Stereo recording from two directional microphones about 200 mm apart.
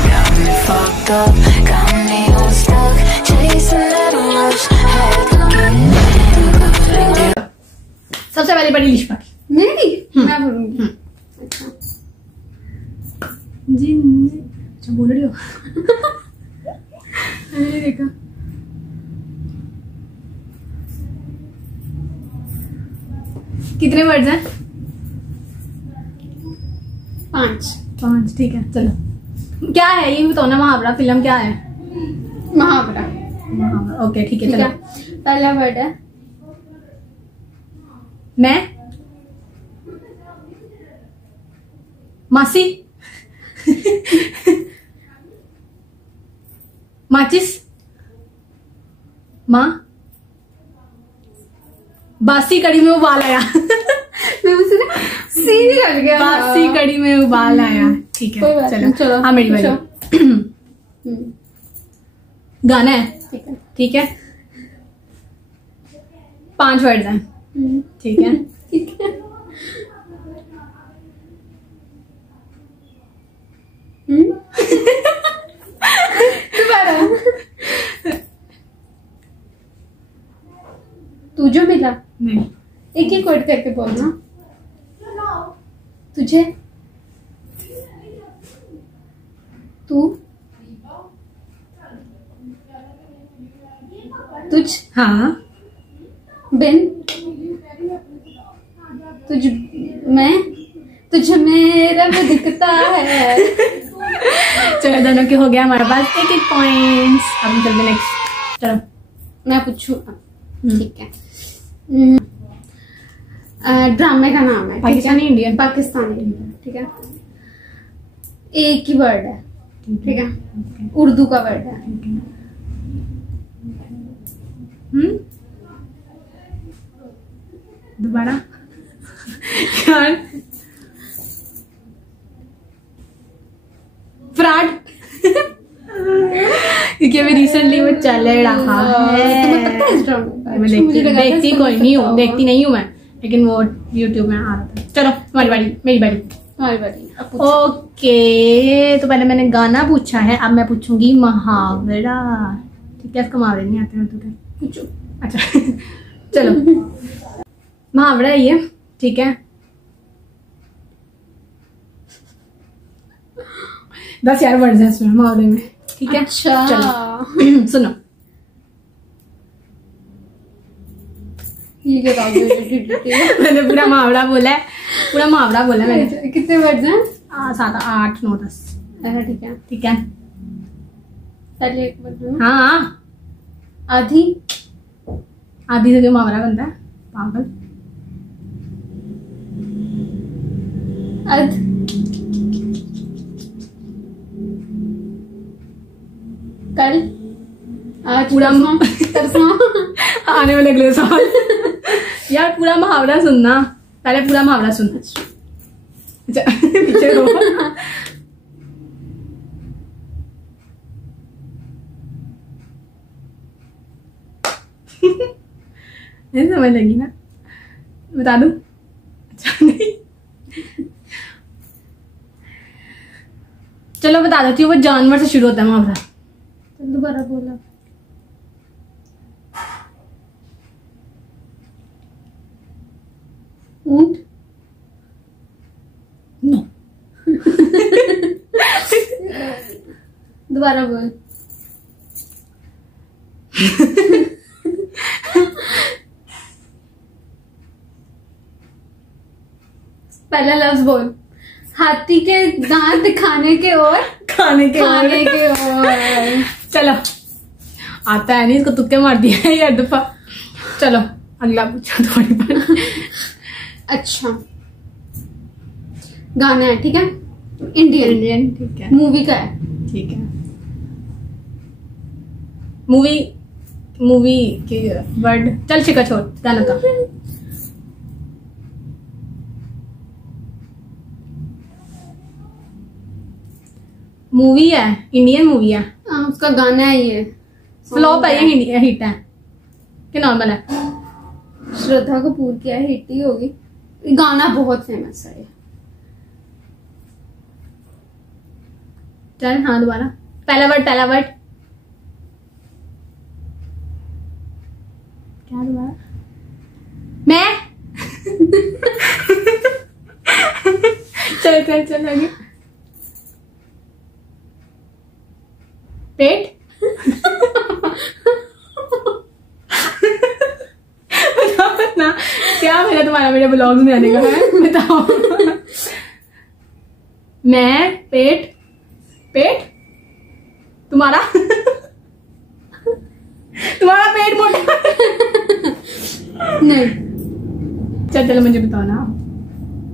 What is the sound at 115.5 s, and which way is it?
A woman's voice, 20° right (ahead or behind).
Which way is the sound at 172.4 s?
5° left (ahead or behind).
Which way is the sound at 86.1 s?
20° right (ahead or behind).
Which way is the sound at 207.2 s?
20° right (ahead or behind).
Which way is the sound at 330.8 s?
Centre (ahead or behind).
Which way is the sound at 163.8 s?
5° left (ahead or behind).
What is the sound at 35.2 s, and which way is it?
A woman's voice, 20° right (ahead or behind).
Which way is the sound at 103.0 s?
5° left (ahead or behind).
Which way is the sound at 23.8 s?
Centre (ahead or behind).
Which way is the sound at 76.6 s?
20° right (ahead or behind).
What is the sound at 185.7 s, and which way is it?
Speech, centre (ahead or behind).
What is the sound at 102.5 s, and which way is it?
A woman's voice, 20° right (ahead or behind).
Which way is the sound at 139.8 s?
25° right (ahead or behind).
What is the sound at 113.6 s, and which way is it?
A woman's voice, 20° right (ahead or behind).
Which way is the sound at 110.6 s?
20° right (ahead or behind).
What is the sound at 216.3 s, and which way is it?
A woman's voice, 5° left (ahead or behind).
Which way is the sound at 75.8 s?
10° left (ahead or behind).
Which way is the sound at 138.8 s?
20° right (ahead or behind).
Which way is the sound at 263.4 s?
5° left (ahead or behind).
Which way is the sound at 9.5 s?
15° right (ahead or behind).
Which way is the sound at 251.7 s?
15° right (ahead or behind).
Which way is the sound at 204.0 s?
Centre (ahead or behind).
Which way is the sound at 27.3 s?
20° right (ahead or behind).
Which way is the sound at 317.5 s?
20° right (ahead or behind).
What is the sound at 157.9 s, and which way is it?
Speech, 5° left (ahead or behind).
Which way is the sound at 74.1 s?
Centre (ahead or behind).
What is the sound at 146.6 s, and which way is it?
A woman's voice, 25° right (ahead or behind).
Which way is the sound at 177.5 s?
Centre (ahead or behind).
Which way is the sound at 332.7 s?
15° right (ahead or behind).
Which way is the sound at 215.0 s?
5° left (ahead or behind).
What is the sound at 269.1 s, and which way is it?
A woman's voice, 20° right (ahead or behind).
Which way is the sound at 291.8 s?
15° right (ahead or behind).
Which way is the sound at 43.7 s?
5° left (ahead or behind).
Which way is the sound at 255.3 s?
20° right (ahead or behind).